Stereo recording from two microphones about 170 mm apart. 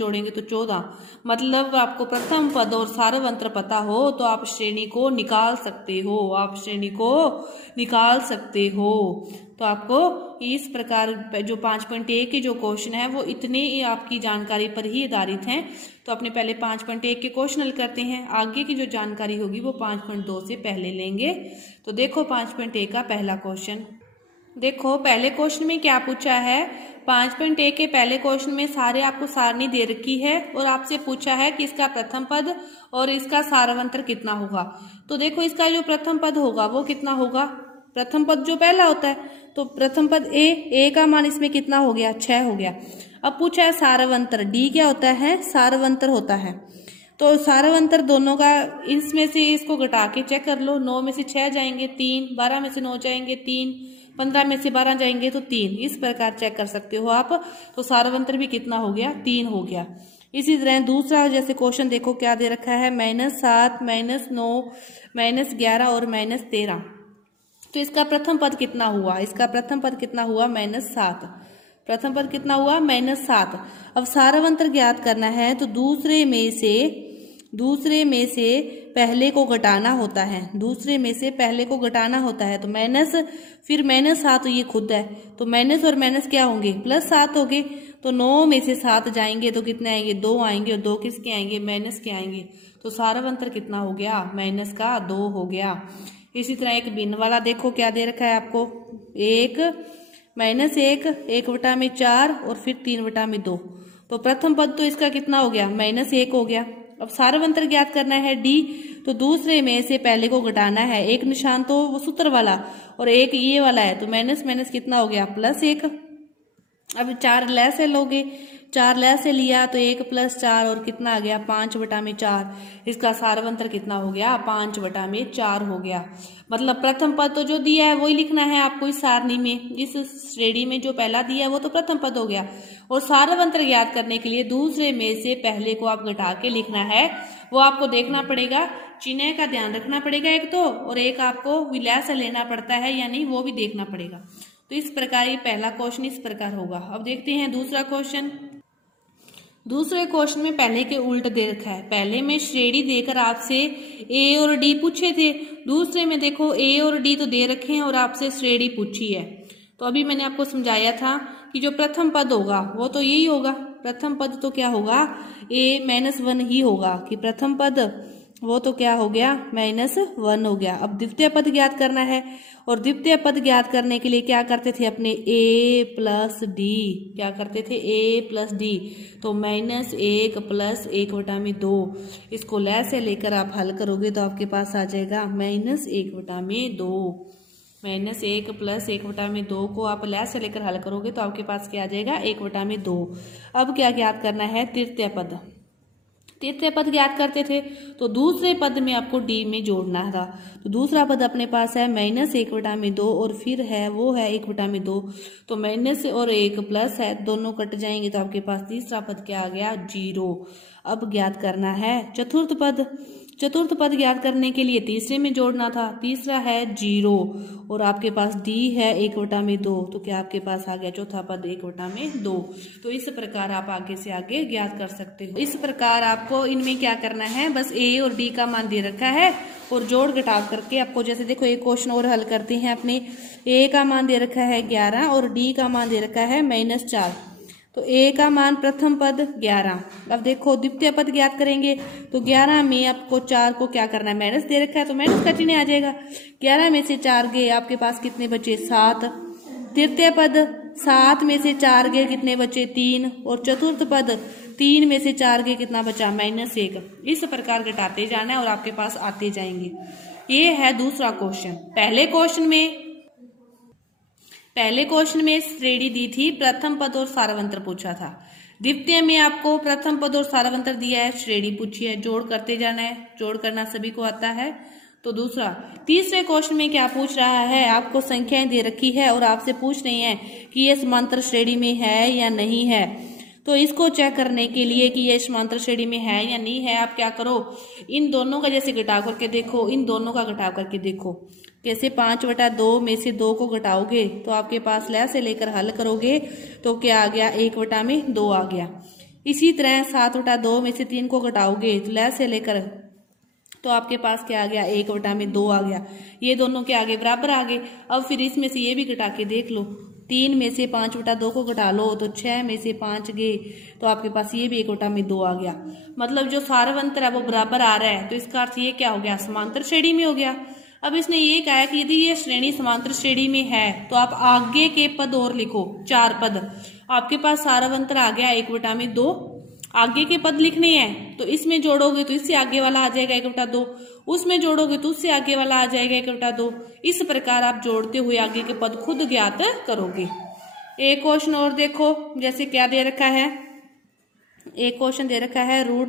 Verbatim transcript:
जोड़ेंगे तो चौदह। मतलब आपको प्रथम पद और सार्वंत्र पता हो तो आप श्रेणी को निकाल सकते हो, आप श्रेणी को निकाल सकते हो। तो आपको इस प्रकार जो पाँच पॉइंट एक के जो क्वेश्चन है वो इतने आपकी जानकारी पर ही आधारित हैं। तो अपने पहले पाँच पॉइंट एक के क्वेश्चन हल करते हैं, आगे की जो जानकारी होगी वो पाँच पॉइंट दो से पहले लेंगे। तो देखो पाँच पॉइंट एक का पहला क्वेश्चन, देखो पहले क्वेश्चन में क्या पूछा है। पाँच पॉइंट एक के पहले क्वेश्चन में सारे आपको सारणी दे रखी है और आपसे पूछा है कि इसका प्रथम पद और इसका सार्वंत्र कितना होगा। तो देखो इसका जो प्रथम पद होगा वो कितना होगा, प्रथम पद जो पहला होता है तो प्रथम पद ए, ए का मान इसमें कितना हो गया, छह हो गया। अब पूछा है सार्वंत्र, डी क्या होता है, सार्वंत्र होता है। तो सार्वंत्र दोनों का इसमें से इसको घटा के चेक कर लो, नौ में से छह जाएंगे तीन, बारह में से नौ जाएंगे तीन, पंद्रह में से बारह जाएंगे तो तीन, इस प्रकार चेक कर सकते हो आप। तो सार्वंत्र भी कितना हो गया, तीन हो गया। इसी तरह दूसरा जैसे क्वेश्चन देखो क्या दे रखा है, माइनस सात, माइनस नौ, माइनस ग्यारह और माइनस तेरह। तो इसका प्रथम पद कितना हुआ, इसका प्रथम पद कितना हुआ, माइनस सात। प्रथम पद कितना हुआ, माइनस सात। अब सार्वंत्र ज्ञात करना है तो दूसरे में से दूसरे में से पहले को घटाना होता है, दूसरे में से पहले को घटाना होता है। तो माइनस फिर माइनस सात ये खुद है तो माइनस और माइनस क्या होंगे, प्लस सात होंगे। तो नौ में से सात जाएंगे तो कितने आएंगे, दो आएंगे और दो किसके आएंगे, माइनस के आएंगे। तो सार्वंत्र कितना हो गया, माइनस का दो हो गया। इसी तरह एक भिन्न वाला देखो क्या दे रखा है आपको, एक माइनस एक, एक बटा में चार और फिर तीन बटा में दो। तो प्रथम पद तो इसका कितना हो गया, माइनस एक हो गया। अब सार्वंत्र ज्ञात करना है डी, तो दूसरे में से पहले को घटाना है। एक निशान तो वो सूत्र वाला और एक ये वाला है तो माइनस माइनस कितना हो गया, प्लस एक। अब चार लय से लोगे, चार लय से लिया तो एक प्लस चार और कितना आ गया, पांच बटा में चार। इसका सार्वंत्र कितना हो गया, पांच बटा में चार हो गया। मतलब प्रथम पद तो जो दिया है वही लिखना है आपको इस सारणी में, इस श्रेणी में जो पहला दिया है वो तो प्रथम पद हो गया। और सार्वंत्र ज्ञात करने के लिए दूसरे में से पहले को आप घटा के लिखना है। वो आपको देखना पड़ेगा, चिन्ह का ध्यान रखना पड़ेगा एक तो, और एक आपको विलय से लेना पड़ता है या नहीं वो भी देखना पड़ेगा। तो इस प्रकार ये पहला क्वेश्चन इस प्रकार होगा। अब देखते हैं दूसरा क्वेश्चन। दूसरे क्वेश्चन में पहले के उल्ट दे रखा है। पहले में श्रेणी देकर आपसे ए और डी पूछे थे, दूसरे में देखो ए और डी तो दे रखे हैं और आपसे श्रेणी पूछी है। तो अभी मैंने आपको समझाया था कि जो प्रथम पद होगा वो तो यही होगा, प्रथम पद तो क्या होगा, ए माइनस वन ही होगा। कि प्रथम पद वो तो क्या हो गया, माइनस वन हो गया। अब द्वितीय पद ज्ञात करना है और द्वितीय पद ज्ञात करने के लिए क्या करते थे अपने a प्लस डी, क्या करते थे a प्लस डी। तो माइनस एक प्लस एक बटा में दो। इसको लय से लेकर आप हल करोगे तो आपके पास आ जाएगा माइनस एक बटा में दो। माइनस एक प्लस एक बटा में दो को आप लय से लेकर हल करोगे तो आपके पास क्या आ जाएगा, एक बटा में दो। अब क्या ज्ञात करना है, तृतीय पद। तृतीय पद ज्ञात करते थे तो दूसरे पद में आपको डी में जोड़ना था। तो दूसरा पद अपने पास है माइनस एक बटा में दो और फिर है वो है एक बटा में दो। तो माइनस और एक प्लस है, दोनों कट जाएंगे तो आपके पास तीसरा पद क्या आ गया, जीरो। अब ज्ञात करना है चतुर्थ पद। चतुर्थ पद ज्ञात करने के लिए तीसरे में जोड़ना था। तीसरा है जीरो और आपके पास डी है एक बटा में दो। तो क्या आपके पास आ गया चौथा पद एक बटा में दो। तो इस प्रकार आप आगे से आगे ज्ञात कर सकते हो। इस प्रकार आपको इनमें क्या करना है, बस ए और डी का मान दे रखा है और जोड़ घटाव करके आपको, जैसे देखो एक क्वेश्चन और हल करते हैं अपने। ए का मान दे रखा है ग्यारह और डी का मान दे रखा है माइनस चार। तो ए का मान प्रथम पद ग्यारह। अब देखो द्वितीय पद ज्ञात करेंगे तो ग्यारह में आपको चार को क्या करना है, माइनस दे रखा है तो माइनस का चिन्ह आ जाएगा। ग्यारह में से चार गए, आपके पास कितने बचे, सात। तृतीय पद सात में से चार गए, कितने बचे, तीन। और चतुर्थ पद तीन में से चार गए, कितना बचा, माइनस एक। इस प्रकार घटाते जाना है और आपके पास आते जाएंगे। ये है दूसरा क्वेश्चन। पहले क्वेश्चन में पहले क्वेश्चन में श्रेणी दी थी, प्रथम पद और सारवंतर पूछा था। द्वितीय में आपको प्रथम पद और सारवंतर दिया है, श्रेणी पूछी है, जोड़ करते जाना है। जोड़ करना सभी को आता है। तो दूसरा तीसरे क्वेश्चन में क्या पूछ रहा है, आपको संख्याएं दे रखी है और आपसे पूछ रही हैं कि ये समांतर श्रेणी में है या नहीं है। तो इसको चेक करने के लिए कि ये समांतर श्रेणी में है या नहीं है, आप क्या करो, इन दोनों का जैसे घटाव करके देखो, इन दोनों का घटाव करके देखो कैसे। पांच बटा दो में से दो को घटाओगे तो आपके पास लय से लेकर हल करोगे तो क्या आ गया, एक बटा में दो आ गया। इसी तरह सात बटा दो में से तीन को घटाओगे तो लय से लेकर तो आपके पास क्या आ गया, एक बटा में दो आ गया। ये दोनों के आगे बराबर आ गए। अब फिर इसमें से ये भी घटा के देख लो। तीन में से पांच बटा दो को घटा लो तो छह में से पांच गए तो आपके पास ये भी एक बटा में दो आ गया। मतलब जो सारवंतर है वो बराबर आ रहा है। तो इसका अर्थ ये क्या हो गया, समांतर श्रेणी में हो गया। अब इसने ये कहा कि यदि ये श्रेणी समांतर श्रेणी में है तो आप आगे के पद और लिखो, चार पद। आपके पास सारवंतर आ गया एक बटा में दो, आगे के पद लिखने हैं तो इसमें जोड़ोगे तो इससे आगे वाला आ जाएगा एक बटा दो, उसमें जोड़ोगे तो उससे आगे वाला आ जाएगा एक बटा दो। इस प्रकार आप जोड़ते हुए आगे के पद खुद ज्ञात करोगे। एक क्वेश्चन और देखो, जैसे क्या दे रखा है, एक क्वेश्चन दे रखा है रूट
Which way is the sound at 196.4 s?
30° left (ahead or behind).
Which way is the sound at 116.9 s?
40° left (ahead or behind).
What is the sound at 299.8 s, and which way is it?
A woman's voice, 50° left (ahead or behind).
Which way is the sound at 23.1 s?
40° left (ahead or behind).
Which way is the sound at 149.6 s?
25° left (ahead or behind).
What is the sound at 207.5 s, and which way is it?
A woman's voice, 45° left (ahead or behind).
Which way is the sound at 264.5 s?
40° left (ahead or behind).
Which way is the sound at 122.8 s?
40° left (ahead or behind).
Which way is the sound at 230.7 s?
45° left (ahead or behind).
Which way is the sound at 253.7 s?
55° left (ahead or behind).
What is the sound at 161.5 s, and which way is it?
A woman's voice, 30° left (ahead or behind).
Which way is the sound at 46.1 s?
60° left (ahead or behind).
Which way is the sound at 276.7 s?
40° left (ahead or behind).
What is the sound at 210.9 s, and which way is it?
A woman's voice, 45° left (ahead or behind).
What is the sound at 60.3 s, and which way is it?
A woman's voice, 50° left (ahead or behind).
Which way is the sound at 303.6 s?
50° left (ahead or behind).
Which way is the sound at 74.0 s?
55° left (ahead or behind).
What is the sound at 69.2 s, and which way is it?
A woman's voice, 50° left (ahead or behind).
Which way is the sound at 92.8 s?
35° left (ahead or behind).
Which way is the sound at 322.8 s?
35° left (ahead or behind).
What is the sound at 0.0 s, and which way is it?
A woman's voice, 35° left (ahead or behind).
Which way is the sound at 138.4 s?
35° left (ahead or behind).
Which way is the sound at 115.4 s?
50° left (ahead or behind).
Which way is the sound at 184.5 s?
45° left (ahead or behind).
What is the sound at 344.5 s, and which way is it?
A woman's voice, 50° left (ahead or behind).